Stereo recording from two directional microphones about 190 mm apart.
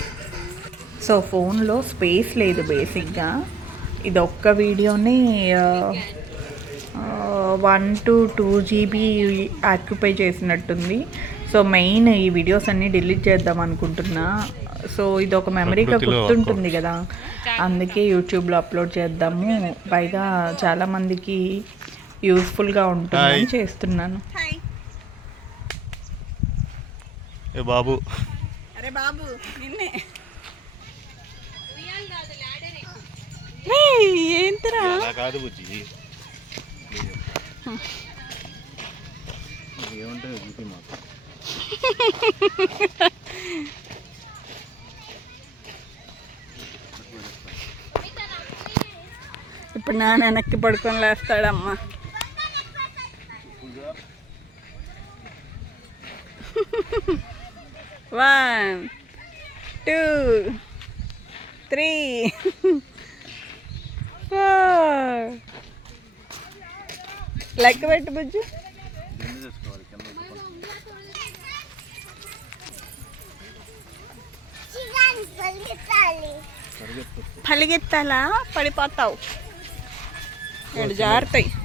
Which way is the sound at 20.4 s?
5° right (ahead or behind).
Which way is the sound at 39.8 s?
30° left (ahead or behind).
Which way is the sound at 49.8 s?
20° right (ahead or behind).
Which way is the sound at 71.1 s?
55° left (ahead or behind).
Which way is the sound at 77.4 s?
15° left (ahead or behind).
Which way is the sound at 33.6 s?
5° right (ahead or behind).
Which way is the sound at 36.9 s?
70° left (ahead or behind).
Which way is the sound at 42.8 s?
5° left (ahead or behind).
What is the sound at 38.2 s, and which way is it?
Clip-clop, 45° left (ahead or behind).